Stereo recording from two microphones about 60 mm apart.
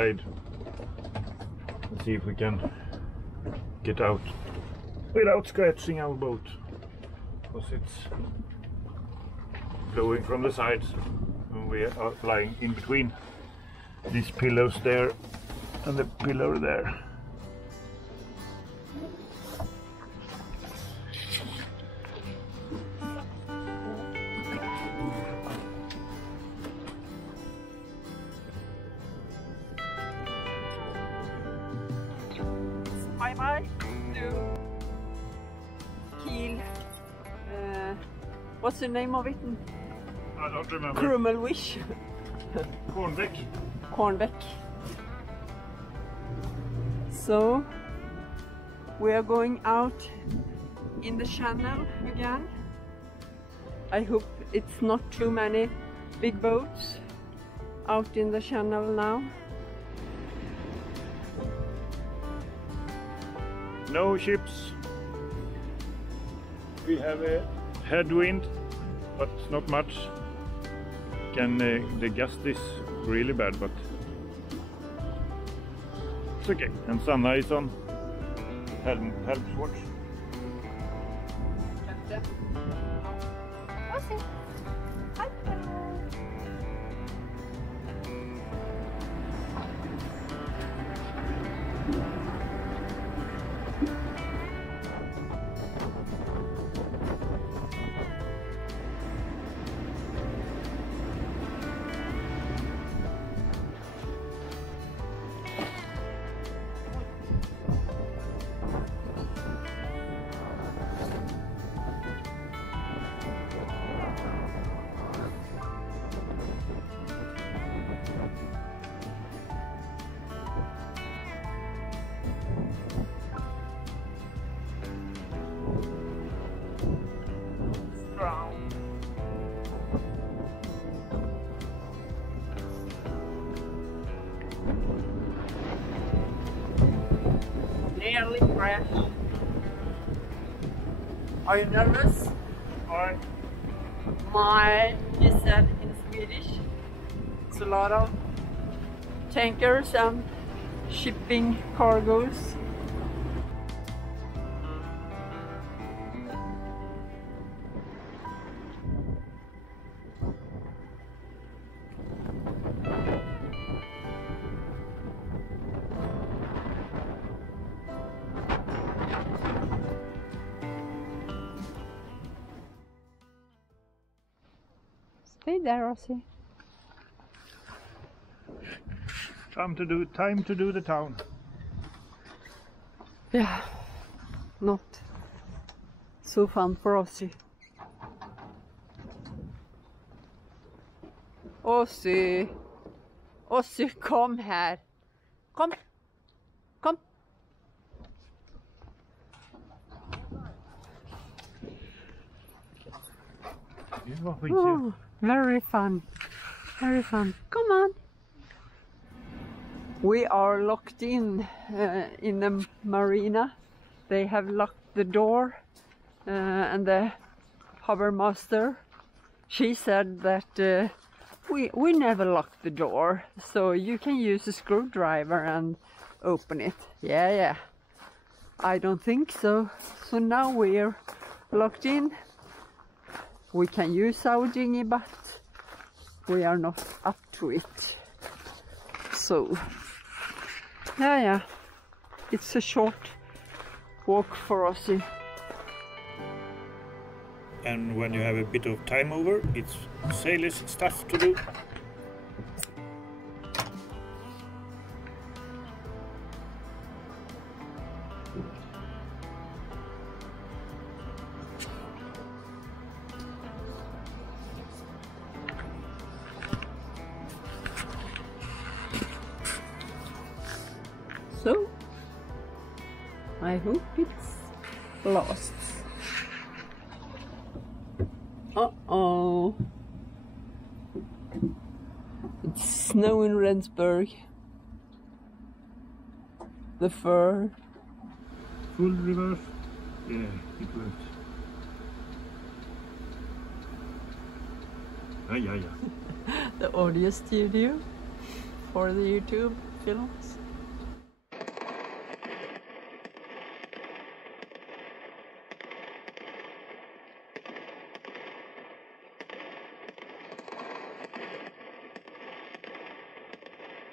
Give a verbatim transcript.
Let's see if we can get out without scratching our boat, because it's blowing from the sides and we are lying in between these pillows there and the pillar there. Bye bye to Kiel. Uh, what's the name of it? I don't remember. Krummelwisch. Kornbäck. Kornbäck. So we are going out in the channel again. I hope it's not too many big boats out in the channel now. No ships. We have a headwind, but not much. Can uh, the gust is really bad, but it's okay. And Sanna is on helm, helm watch. Nearly crashed. Are you nervous? Or my is said in Swedish. It's a lot of tankers and shipping cargoes. Stay there, Rosie. Time to do, time to do the town. Yeah, not so fun for Rosie. Rosie, Rosie, kom här. Kom, kom. Oh, very fun, very fun. Come on. We are locked in uh, in the marina. They have locked the door, uh, and the harbor master, she said that uh, we we never lock the door, so you can use a screwdriver and open it. Yeah, yeah. I don't think so. So now we're locked in. We can use our dinghy, but we are not up to it. So, yeah, yeah, it's a short walk for Rosie. And when you have a bit of time over, it's sailors stuff to do. So, I hope it's lost. Uh-oh. It's snow in Rendsburg. The fur. Full reverse. Yeah, it worked. Ah, yeah, yeah. The audio studio for the YouTube films.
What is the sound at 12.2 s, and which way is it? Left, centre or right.
Speech, left.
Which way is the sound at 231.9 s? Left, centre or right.
Right.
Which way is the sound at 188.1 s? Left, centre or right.
Centre.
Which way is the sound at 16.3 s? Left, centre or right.
Right.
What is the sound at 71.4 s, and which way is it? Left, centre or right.
Speech, centre.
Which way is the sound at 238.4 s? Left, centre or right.
Right.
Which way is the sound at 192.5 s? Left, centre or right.
Right.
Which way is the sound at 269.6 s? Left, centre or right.
Centre.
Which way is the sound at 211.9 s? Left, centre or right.
Centre.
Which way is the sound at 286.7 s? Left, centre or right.
Centre.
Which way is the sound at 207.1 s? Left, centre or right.
Centre.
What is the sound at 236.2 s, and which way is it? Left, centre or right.
Speech, right.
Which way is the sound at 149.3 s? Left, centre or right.
Centre.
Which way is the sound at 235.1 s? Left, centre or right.
Right.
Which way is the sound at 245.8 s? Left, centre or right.
Centre.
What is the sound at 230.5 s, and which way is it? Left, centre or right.
Speech, right.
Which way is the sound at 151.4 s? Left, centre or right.
Centre.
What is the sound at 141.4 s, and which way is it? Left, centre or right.
Speech, right.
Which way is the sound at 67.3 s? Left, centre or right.
Centre.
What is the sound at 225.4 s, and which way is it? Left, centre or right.
Speech, right.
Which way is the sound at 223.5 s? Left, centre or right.
Centre.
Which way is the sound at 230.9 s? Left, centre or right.
Right.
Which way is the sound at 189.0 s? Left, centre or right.
Right.